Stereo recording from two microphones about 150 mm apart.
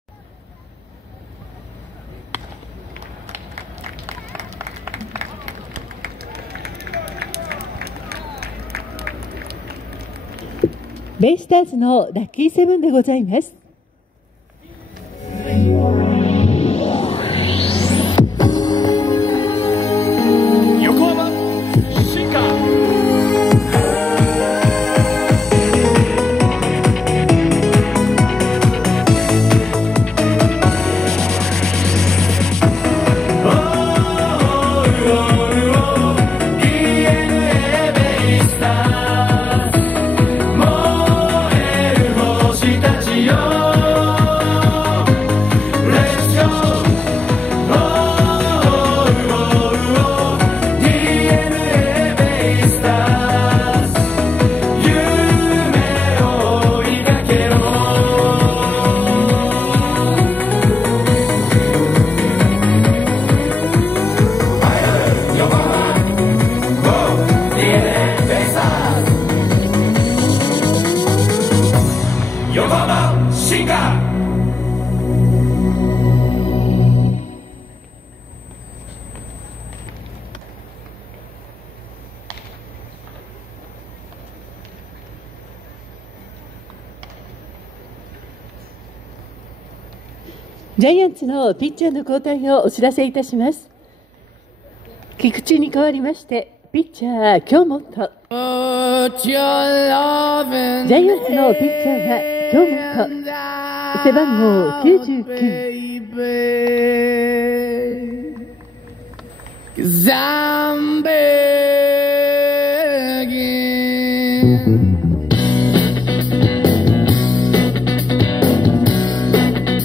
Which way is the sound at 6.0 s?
90° right.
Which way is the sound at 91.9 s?
25° left (ahead or behind).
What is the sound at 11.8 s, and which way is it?
A woman's voice, 50° left (ahead or behind).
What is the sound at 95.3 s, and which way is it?
Speech, 30° left (ahead or behind).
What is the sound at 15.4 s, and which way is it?
Music, 55° left (ahead or behind).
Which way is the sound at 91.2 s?
35° left (ahead or behind).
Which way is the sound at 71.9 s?
20° left (ahead or behind).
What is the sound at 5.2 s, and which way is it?
Run, 50° right (ahead or behind).